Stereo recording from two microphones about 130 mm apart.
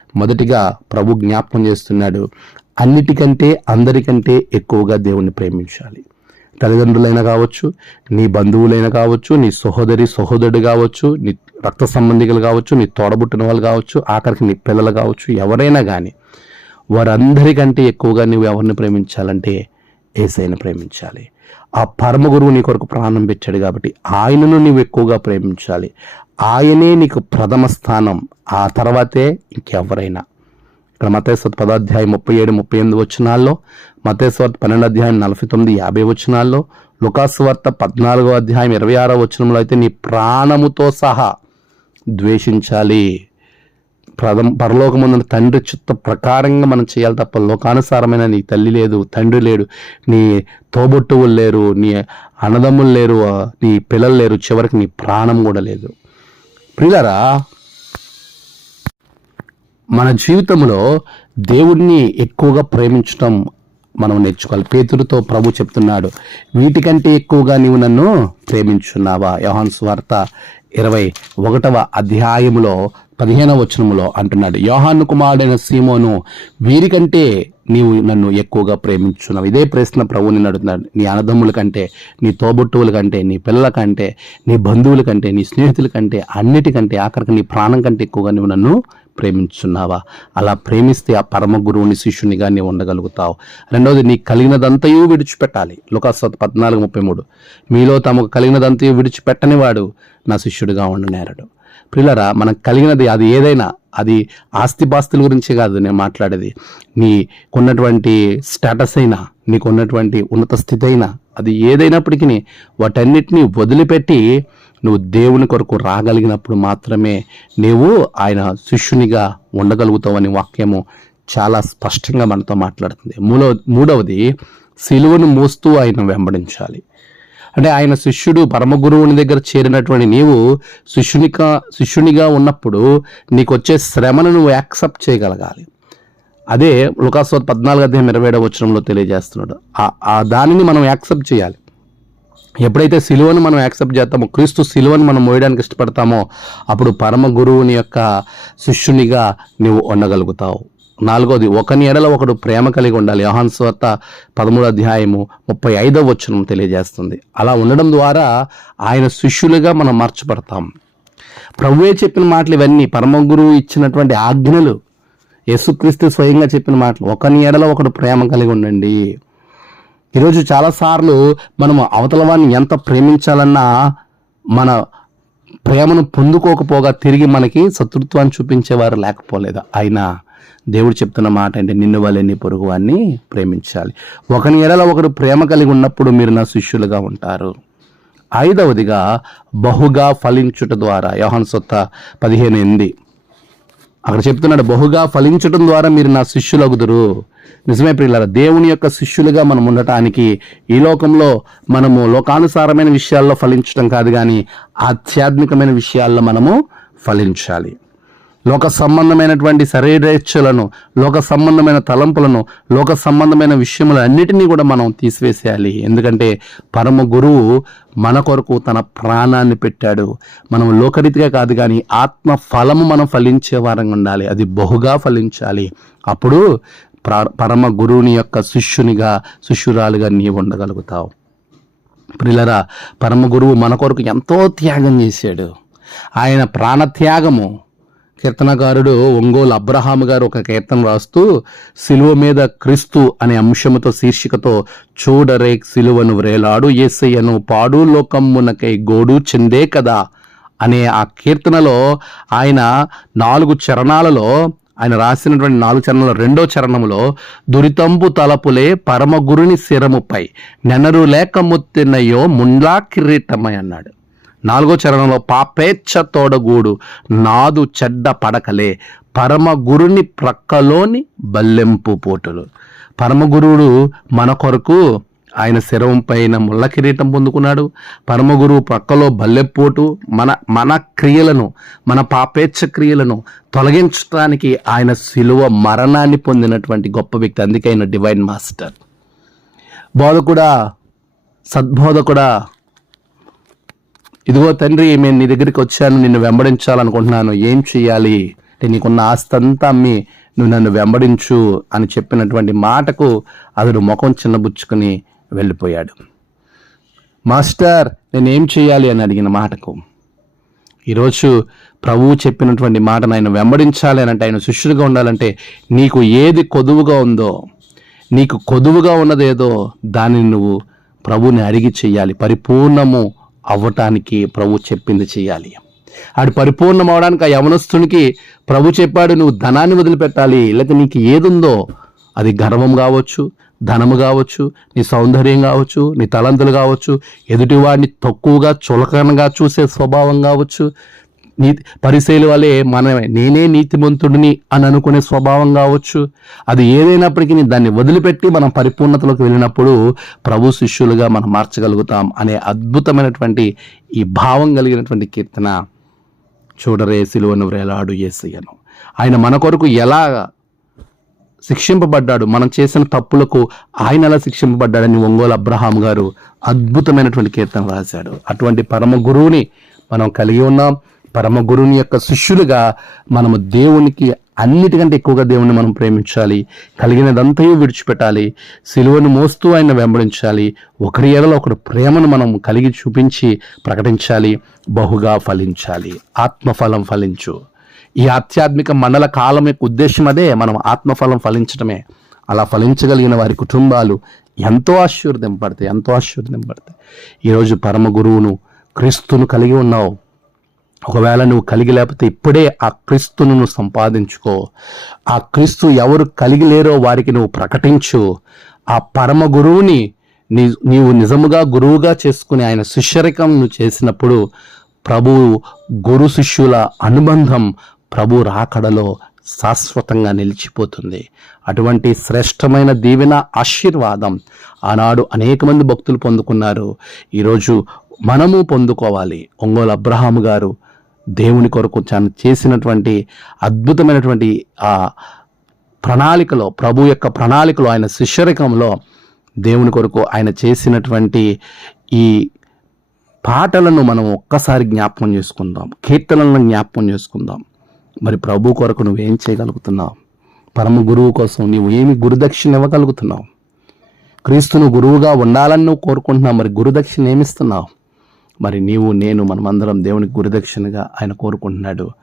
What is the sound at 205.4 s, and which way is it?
A man's voice, 25° right (ahead or behind).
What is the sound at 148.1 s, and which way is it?
Speech, 30° right (ahead or behind).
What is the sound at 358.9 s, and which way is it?
A man's voice, 5° left (ahead or behind).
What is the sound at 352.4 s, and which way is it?
Speech, 5° right (ahead or behind).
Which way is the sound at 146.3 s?
30° right (ahead or behind).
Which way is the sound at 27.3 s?
35° right (ahead or behind).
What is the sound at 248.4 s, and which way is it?
Speech, 10° left (ahead or behind).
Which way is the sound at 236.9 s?
10° right (ahead or behind).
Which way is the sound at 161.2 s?
Centre (ahead or behind).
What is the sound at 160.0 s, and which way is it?
Speech, 10° right (ahead or behind).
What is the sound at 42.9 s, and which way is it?
A man's voice, centre (ahead or behind).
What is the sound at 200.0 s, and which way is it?
A man's voice, 10° right (ahead or behind).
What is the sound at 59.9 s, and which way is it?
Speech, 15° right (ahead or behind).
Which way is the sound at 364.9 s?
25° left (ahead or behind).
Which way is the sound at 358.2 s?
20° left (ahead or behind).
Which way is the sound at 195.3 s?
20° right (ahead or behind).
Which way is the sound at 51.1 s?
Centre (ahead or behind).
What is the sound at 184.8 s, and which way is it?
A man's voice, 20° right (ahead or behind).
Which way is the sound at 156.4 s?
10° left (ahead or behind).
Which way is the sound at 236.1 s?
5° left (ahead or behind).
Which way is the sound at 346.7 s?
20° right (ahead or behind).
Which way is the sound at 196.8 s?
5° left (ahead or behind).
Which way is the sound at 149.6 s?
5° right (ahead or behind).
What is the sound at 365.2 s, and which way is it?
A man's voice, 10° right (ahead or behind).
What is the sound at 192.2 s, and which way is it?
A man's voice, 10° right (ahead or behind).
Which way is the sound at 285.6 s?
20° right (ahead or behind).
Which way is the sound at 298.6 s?
30° right (ahead or behind).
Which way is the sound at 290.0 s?
20° right (ahead or behind).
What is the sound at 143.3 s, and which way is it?
Speech, 25° left (ahead or behind).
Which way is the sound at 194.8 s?
35° right (ahead or behind).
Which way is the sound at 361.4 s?
10° left (ahead or behind).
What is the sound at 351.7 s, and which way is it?
Speech, 50° left (ahead or behind).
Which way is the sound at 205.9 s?
50° right (ahead or behind).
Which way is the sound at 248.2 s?
30° left (ahead or behind).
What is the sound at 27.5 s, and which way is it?
A man's voice, 20° right (ahead or behind).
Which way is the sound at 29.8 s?
10° right (ahead or behind).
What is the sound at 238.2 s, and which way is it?
Speech, 30° left (ahead or behind).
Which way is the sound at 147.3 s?
20° left (ahead or behind).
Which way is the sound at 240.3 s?
15° left (ahead or behind).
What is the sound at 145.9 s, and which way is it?
Speech, 5° right (ahead or behind).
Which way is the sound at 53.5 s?
15° right (ahead or behind).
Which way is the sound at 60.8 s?
40° right (ahead or behind).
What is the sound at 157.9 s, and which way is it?
Speech, 25° left (ahead or behind).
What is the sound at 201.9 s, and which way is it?
A man's voice, 15° left (ahead or behind).